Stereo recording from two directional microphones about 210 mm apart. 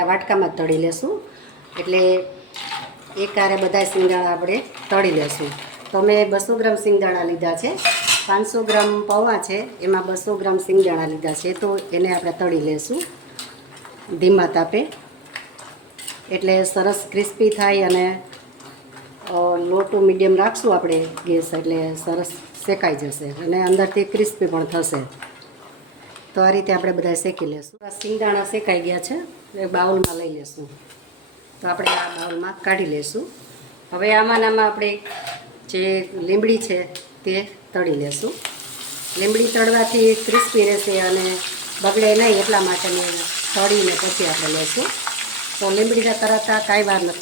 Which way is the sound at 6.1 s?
55° right (ahead or behind).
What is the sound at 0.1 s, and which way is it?
Speech, 45° right (ahead or behind).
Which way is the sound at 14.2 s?
50° right (ahead or behind).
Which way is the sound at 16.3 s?
50° right (ahead or behind).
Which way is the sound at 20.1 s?
45° right (ahead or behind).